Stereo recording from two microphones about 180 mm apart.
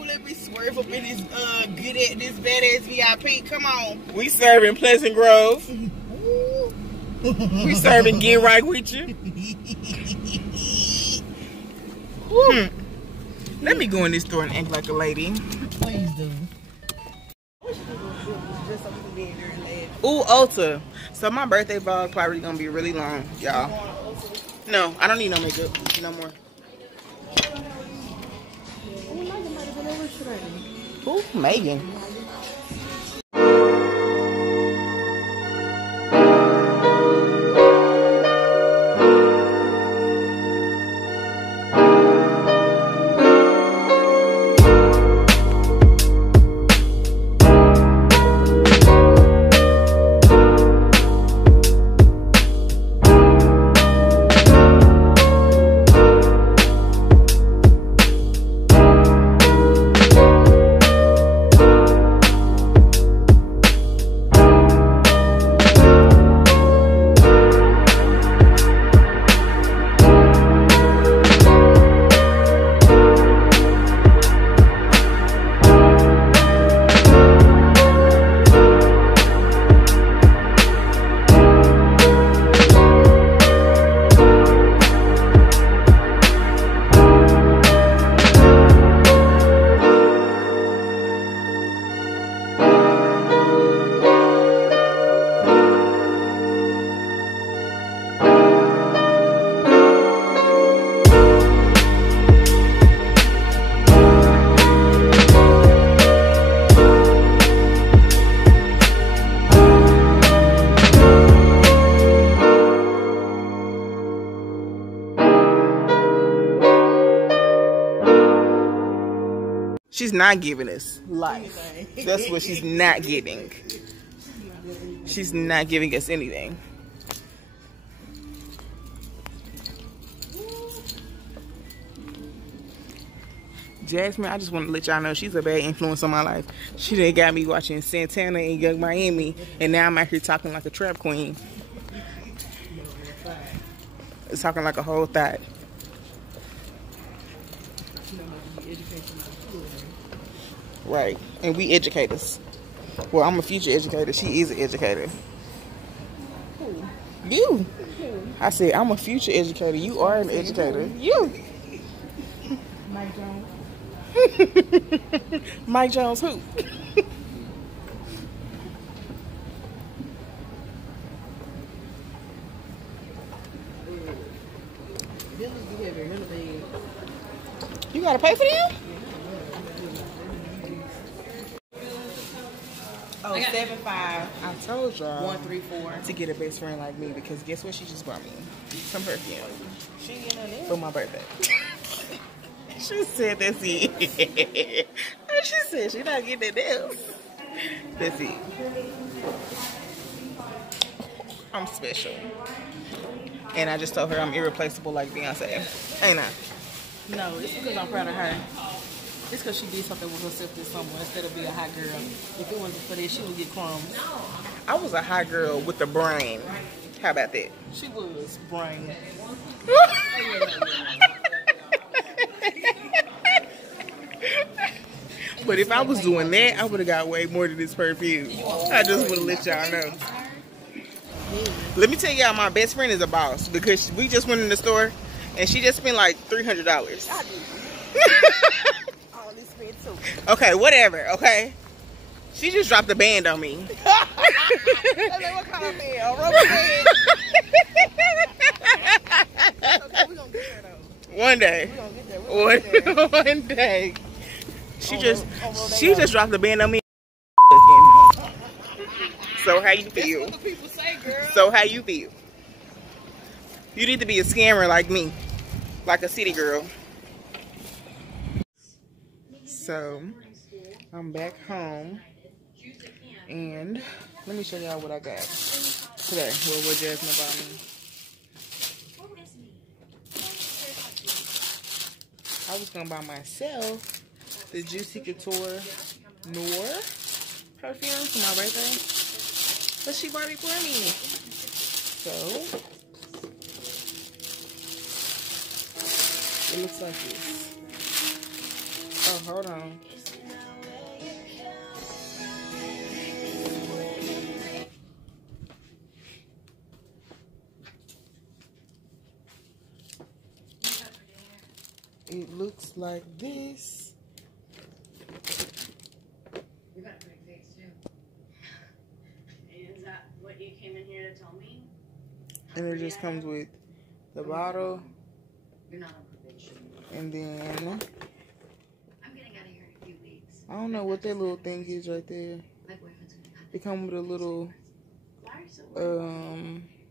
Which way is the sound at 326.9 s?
15° left (ahead or behind).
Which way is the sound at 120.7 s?
20° right (ahead or behind).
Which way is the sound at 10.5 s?
55° right (ahead or behind).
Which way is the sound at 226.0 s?
5° left (ahead or behind).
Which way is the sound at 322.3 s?
20° left (ahead or behind).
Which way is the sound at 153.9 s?
15° right (ahead or behind).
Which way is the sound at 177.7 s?
40° right (ahead or behind).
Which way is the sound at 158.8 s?
40° right (ahead or behind).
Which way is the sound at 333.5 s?
15° left (ahead or behind).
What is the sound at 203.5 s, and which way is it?
Speech, centre (ahead or behind).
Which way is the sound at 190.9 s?
Centre (ahead or behind).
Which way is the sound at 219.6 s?
10° left (ahead or behind).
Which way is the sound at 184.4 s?
10° left (ahead or behind).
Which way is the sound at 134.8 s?
5° right (ahead or behind).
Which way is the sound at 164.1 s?
15° right (ahead or behind).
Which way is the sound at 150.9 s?
35° right (ahead or behind).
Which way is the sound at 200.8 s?
Centre (ahead or behind).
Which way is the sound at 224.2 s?
5° left (ahead or behind).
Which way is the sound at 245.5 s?
10° right (ahead or behind).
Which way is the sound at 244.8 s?
5° right (ahead or behind).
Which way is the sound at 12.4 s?
Centre (ahead or behind).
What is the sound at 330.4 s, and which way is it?
Speech, 10° left (ahead or behind).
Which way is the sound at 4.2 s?
10° left (ahead or behind).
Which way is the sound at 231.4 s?
Centre (ahead or behind).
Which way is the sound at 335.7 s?
15° left (ahead or behind).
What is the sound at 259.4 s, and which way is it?
Speech, 5° right (ahead or behind).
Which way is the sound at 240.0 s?
5° left (ahead or behind).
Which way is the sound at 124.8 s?
10° right (ahead or behind).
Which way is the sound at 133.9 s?
10° right (ahead or behind).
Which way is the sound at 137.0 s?
75° right (ahead or behind).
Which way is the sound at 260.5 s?
55° right (ahead or behind).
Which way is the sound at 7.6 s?
Centre (ahead or behind).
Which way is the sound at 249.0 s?
10° left (ahead or behind).